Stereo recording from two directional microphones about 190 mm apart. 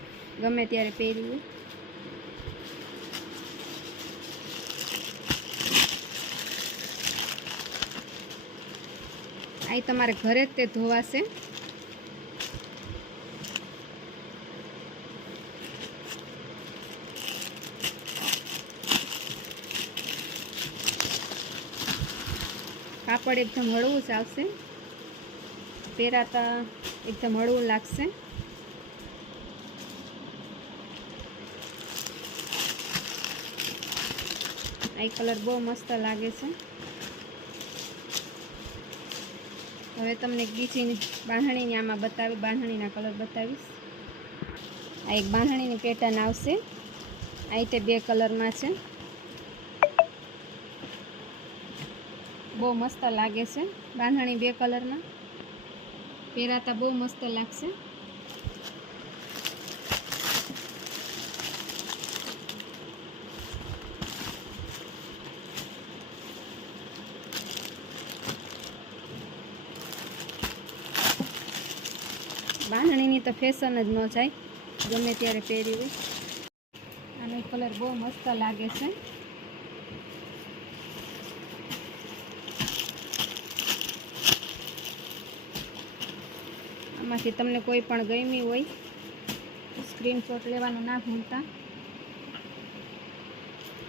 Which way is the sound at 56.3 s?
50° right (ahead or behind).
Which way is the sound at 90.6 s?
50° right (ahead or behind).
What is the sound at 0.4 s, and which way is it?
Speech, 60° right (ahead or behind).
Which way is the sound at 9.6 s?
60° right (ahead or behind).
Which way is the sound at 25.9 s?
60° right (ahead or behind).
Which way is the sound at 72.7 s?
60° right (ahead or behind).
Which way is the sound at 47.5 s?
50° right (ahead or behind).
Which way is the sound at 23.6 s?
60° right (ahead or behind).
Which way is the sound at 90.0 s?
60° right (ahead or behind).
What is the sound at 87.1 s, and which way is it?
Speech, 55° right (ahead or behind).